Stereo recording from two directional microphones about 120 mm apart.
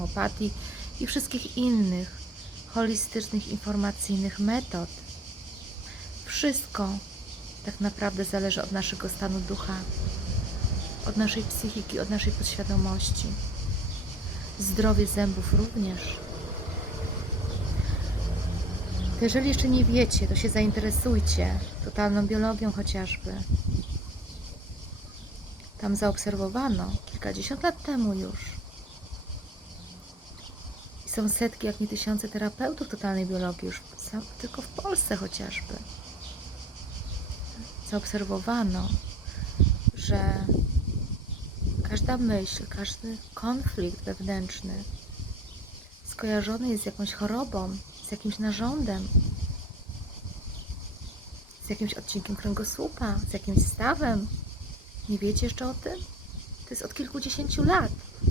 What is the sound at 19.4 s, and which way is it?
Speech, 10° right (ahead or behind).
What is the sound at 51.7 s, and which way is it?
Speech, 15° right (ahead or behind).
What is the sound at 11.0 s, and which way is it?
Speech, 15° right (ahead or behind).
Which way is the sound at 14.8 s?
10° right (ahead or behind).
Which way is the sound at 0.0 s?
10° right (ahead or behind).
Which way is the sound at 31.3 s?
10° right (ahead or behind).